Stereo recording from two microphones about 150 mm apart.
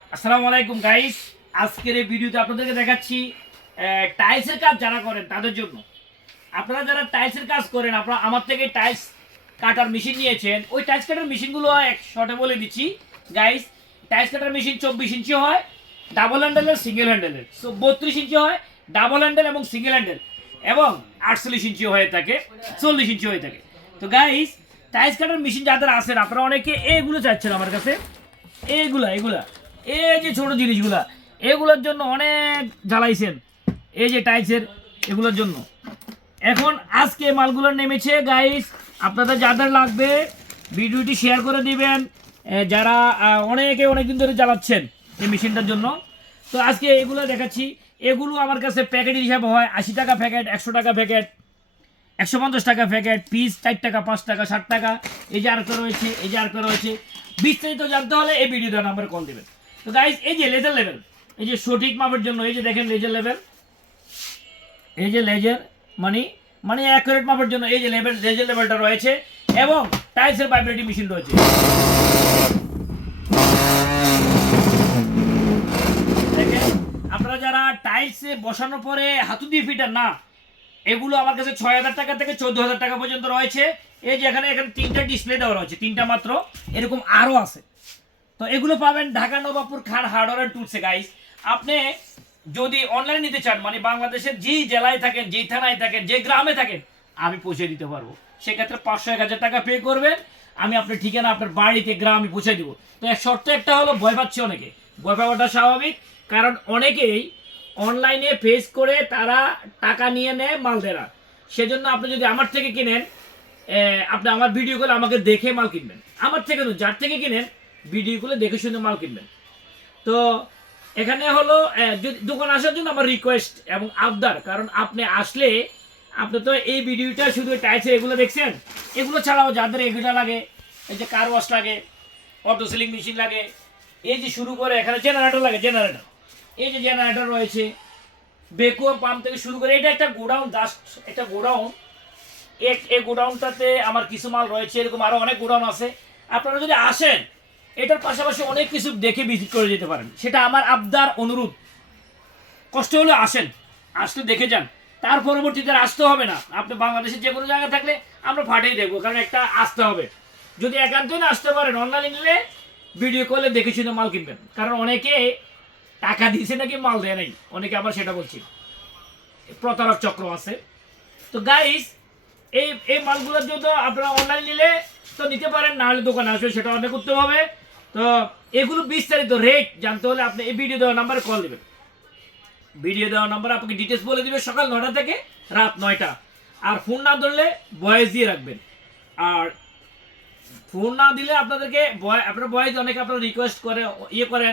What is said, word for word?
আসসালামু আলাইকুম গাইস, আজকের এই ভিডিওতে আপনাদেরকে দেখাচ্ছি টাইলসের কাজ যারা করেন তাদের জন্য। আপনারা যারা টাইলসের কাজ করেন, আপনারা আমার থেকে টাইলস কাটার মেশিন নিয়েছেন। ওই টাইলস কাটার মেশিনগুলো এক শর্টে বলে দিচ্ছি গাইস। টাইলস কাটার মেশিন চব্বিশ ইঞ্চি হয় ডাবল হ্যান্ডেলের, সিঙ্গেল হ্যান্ডেলের। সো বত্রিশ ইঞ্চি হয় ডাবল হ্যান্ডেল এবং সিঙ্গেল হ্যান্ডেল, এবং আটচল্লিশ ইঞ্চি হয়ে থাকে, চল্লিশ ইঞ্চি হয়ে থাকে। তো গাইস, টাইলস কাটার মেশিন যাদের আছেন, আপনারা অনেকে এগুলো চাচ্ছেন আমার কাছে। এইগুলা এগুলা এই যে ছোট জিনিসগুলা, এগুলোর জন্য অনেক জ্বালাইছেন, এই যে টাইলসের এগুলোর জন্য। এখন আজকে মালগুলো নেমেছে গাইস। আপনাদের যাদের লাগবে ভিডিওটি শেয়ার করে দিবেন, যারা অনেকে অনেকদিন ধরে জ্বালাচ্ছেন এই মেশিনটার জন্য। তো আজকে এগুলো দেখাচ্ছি। এগুলো আমার কাছে প্যাকেট হিসাবে হয় আশি টাকা প্যাকেট, একশো টাকা প্যাকেট, একশো পঞ্চাশ টাকা প্যাকেট, পিস চার টাকা, পাঁচ টাকা, ষাট টাকা। এই যে আরেকটা রয়েছে, এই যে আরেকটা রয়েছে। বিস্তারিত জানতে হলে এই ভিডিও দেওয়া নাম্বারে কল দেবেন। তো গাইস, এই যে লেজার লেভেল, এই যে সঠিক মাপের জন্য, এই যে দেখেন লেজার লেভেল, এই যে লেজার মানে মানে অ্যাকুরেট মাপের জন্য এই যে লেভেল লেজার লেভেলটা রয়েছে, এবং টাইলসের ভাইব্রেটিং মেশিন রয়েছে। দেখেন, আপনারা যারা টাইলসে বসানোর পরে হাতু দিয়ে ফিটার না, এগুলো আমার কাছে ছয় হাজার টাকা থেকে চোদ্দ হাজার টাকা পর্যন্ত রয়েছে। এই যে এখানে এখানে তিনটা ডিসপ্লে দেওয়া রয়েছে, তিনটা মাত্র, এরকম আরও আছে। তো এগুলো পাবেন ঢাকা নবাবপুর খান হার্ডওয়্যার অ্যান্ড টুলসে গাইস। আপনি যদি অনলাইনে নিতে চান, মানে বাংলাদেশের যেই জেলায় থাকেন, যেই থানায় থাকেন, যে গ্রামে থাকেন, আমি পৌঁছে দিতে পারবো। সেক্ষেত্রে পাঁচশো এক হাজার টাকা পে করবেন, আমি আপনার ঠিকানা আপনার বাড়িতে গ্রামে পৌঁছে দিব। তো এক শর্ত একটা হলো, ভয় পাচ্ছে অনেকে, ভয় পাওয়াটা স্বাভাবিক, কারণ অনেকেই অনলাইনে ফেস করে তারা টাকা নিয়ে নেয় মাল দেরা। সেজন্য আপনি যদি আমার থেকে কিনেন, আপনি আমার ভিডিও করে আমাকে দেখে মাল কিনবেন। আমার থেকে নয়, যার থেকে কিনেন ভিডিওগুলো দেখে শুনে মাল কিনবেন। তো এখানে হলো দোকান আসার জন্য আমার রিকোয়েস্ট এবং আবদার, কারণ আপনি আসলে আপনি তো এই ভিডিওটা শুধু টাইলসে এগুলো দেখছেন, এগুলো ছাড়াও যাদের এগুলো লাগে, এই যে কার ওয়াশ লাগে, অটো সিলিং মেশিন লাগে, এই যে শুরু করে এখানে জেনারেটর লাগে, জেনারেটর, এই যে জেনারেটর রয়েছে, বেকুয়াম পাম্প থেকে শুরু করে, এটা একটা গোডাউন, জাস্ট একটা গোডাউন। এই গোডাউনটাতে আমার কিছু মাল রয়েছে, এরকম আরও অনেক গোডাউন আছে। আপনারা যদি আসেন, এটার পাশাপাশি অনেক কিছু দেখে ভিজিট করে যেতে পারেন। সেটা আমার আবদার, অনুরোধ। কষ্ট হলে আসেন, আসলে দেখে যান, তার পরবর্তীতে আসতে হবে না। আপনি বাংলাদেশের যে কোনো জায়গায় থাকলে আমরা ফাটিয়ে দেখবো, কারণ একটা আসতে হবে। যদি একান্তই না আসতে পারেন, অনলাইনে নিলে ভিডিও কলে দেখে শুনে মাল কিনবেন, কারণ অনেকে টাকা দিয়েছে নাকি মাল দেয় নাই, অনেকে আবার সেটা বলছি, প্রতারক চক্র আছে। তো গাইস, এই এই মালগুলোর জন্য আপনারা অনলাইন নিলে তো নিতে পারেন, না হলে দোকানে আসবে, সেটা অনেক করতে হবে। তো এগুলো বিস্তারিত রেট জানতে হলে আপনি এই ভিডিও দেওয়া নাম্বারে কল দেবেন। ভিডিও দেওয়া নাম্বার আপনাকে ডিটেলস বলে দিবে, সকাল নয়টা থেকে রাত নয়টা। আর ফোন না ধরলে ভয়েস দিয়ে রাখবেন। আর ফোন না দিলে আপনাদেরকে আপনারা ভয়েস, অনেকে আপনারা রিকোয়েস্ট করে ইয়ে করেন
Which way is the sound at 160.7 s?
10° left (ahead or behind).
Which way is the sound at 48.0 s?
15° left (ahead or behind).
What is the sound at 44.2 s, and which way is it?
Speech, 25° right (ahead or behind).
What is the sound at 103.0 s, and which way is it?
Speech, 40° left (ahead or behind).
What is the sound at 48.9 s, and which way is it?
Speech, 5° left (ahead or behind).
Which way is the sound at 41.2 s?
15° left (ahead or behind).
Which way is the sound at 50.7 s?
45° left (ahead or behind).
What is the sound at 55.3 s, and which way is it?
Speech, 20° left (ahead or behind).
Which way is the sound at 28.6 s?
15° left (ahead or behind).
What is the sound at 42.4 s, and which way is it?
Speech, 45° right (ahead or behind).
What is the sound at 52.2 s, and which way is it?
Speech, centre (ahead or behind).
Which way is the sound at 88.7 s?
Centre (ahead or behind).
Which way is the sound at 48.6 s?
30° left (ahead or behind).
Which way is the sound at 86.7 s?
15° left (ahead or behind).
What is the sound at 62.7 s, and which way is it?
Speech, 35° left (ahead or behind).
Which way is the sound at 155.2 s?
5° left (ahead or behind).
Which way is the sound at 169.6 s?
10° left (ahead or behind).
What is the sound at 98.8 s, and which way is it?
Speech, 10° left (ahead or behind).